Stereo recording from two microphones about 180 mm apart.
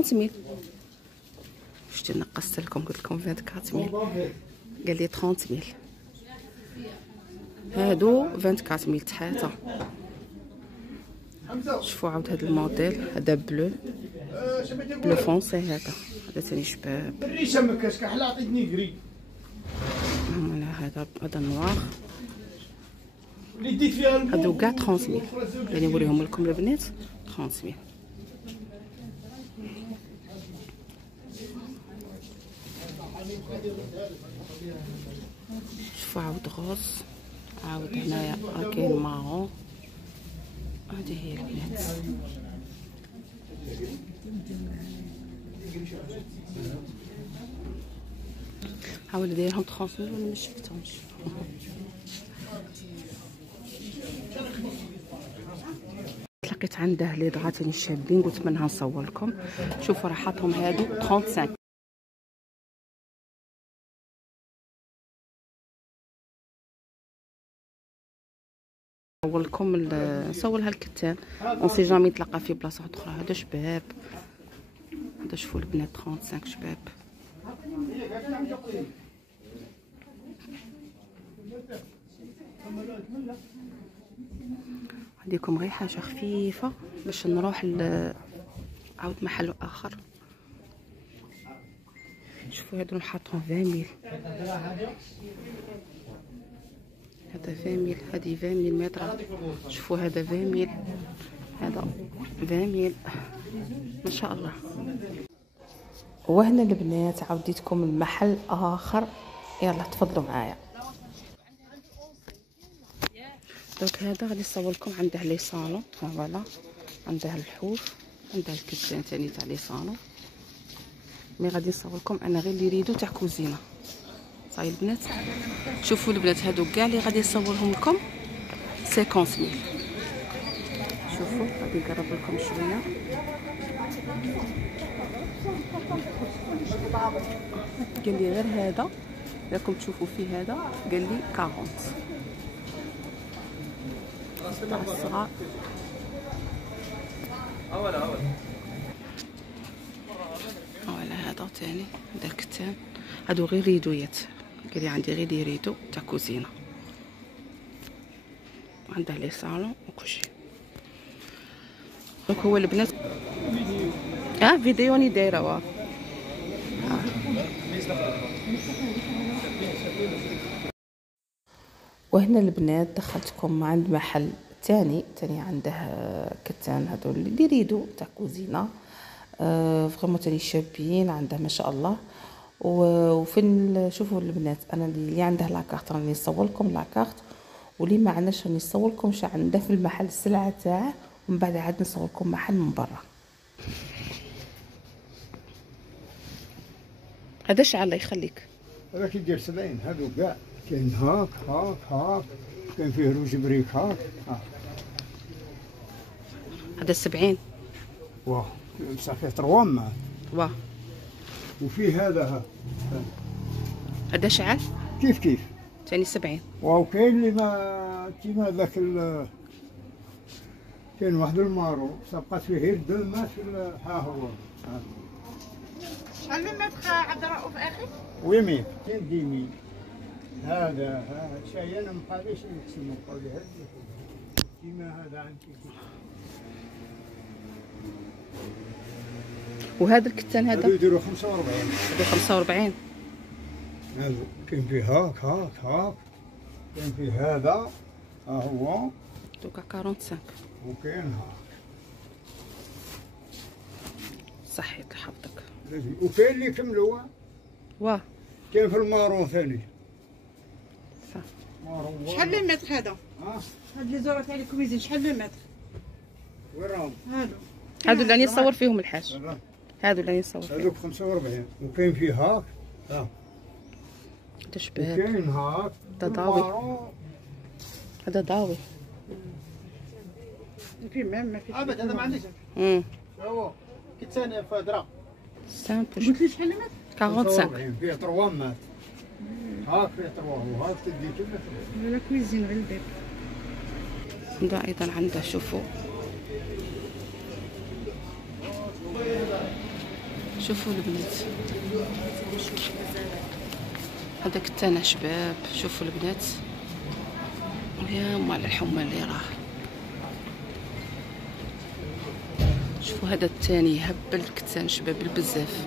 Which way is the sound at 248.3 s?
55° right (ahead or behind).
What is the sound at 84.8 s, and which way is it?
Speech, 10° right (ahead or behind).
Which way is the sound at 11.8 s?
5° right (ahead or behind).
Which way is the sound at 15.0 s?
Centre (ahead or behind).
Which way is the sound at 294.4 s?
10° right (ahead or behind).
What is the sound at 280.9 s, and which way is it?
Speech, 65° right (ahead or behind).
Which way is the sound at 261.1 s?
5° left (ahead or behind).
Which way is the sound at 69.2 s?
5° right (ahead or behind).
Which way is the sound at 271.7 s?
75° right (ahead or behind).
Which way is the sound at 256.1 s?
85° right.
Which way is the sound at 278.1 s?
25° right (ahead or behind).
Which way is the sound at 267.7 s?
10° right (ahead or behind).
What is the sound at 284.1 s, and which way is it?
A woman's voice, 5° right (ahead or behind).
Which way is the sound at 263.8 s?
45° right (ahead or behind).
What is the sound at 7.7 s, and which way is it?
Speech, 5° right (ahead or behind).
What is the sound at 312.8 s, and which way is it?
Speech, 10° right (ahead or behind).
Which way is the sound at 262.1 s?
50° right (ahead or behind).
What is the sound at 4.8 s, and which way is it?
Speech, 15° right (ahead or behind).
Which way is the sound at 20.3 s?
10° right (ahead or behind).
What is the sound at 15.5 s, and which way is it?
Speech, 15° right (ahead or behind).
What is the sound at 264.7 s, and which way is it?
Speech, 85° right.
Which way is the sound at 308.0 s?
Centre (ahead or behind).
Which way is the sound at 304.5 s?
5° right (ahead or behind).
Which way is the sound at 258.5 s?
75° right (ahead or behind).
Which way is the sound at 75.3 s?
Centre (ahead or behind).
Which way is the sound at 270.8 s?
50° right (ahead or behind).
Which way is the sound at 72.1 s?
Centre (ahead or behind).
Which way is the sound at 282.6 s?
10° right (ahead or behind).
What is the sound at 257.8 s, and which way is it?
Speech, 5° left (ahead or behind).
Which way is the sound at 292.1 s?
75° right (ahead or behind).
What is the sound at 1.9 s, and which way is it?
Speech, 15° right (ahead or behind).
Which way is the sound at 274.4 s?
25° right (ahead or behind).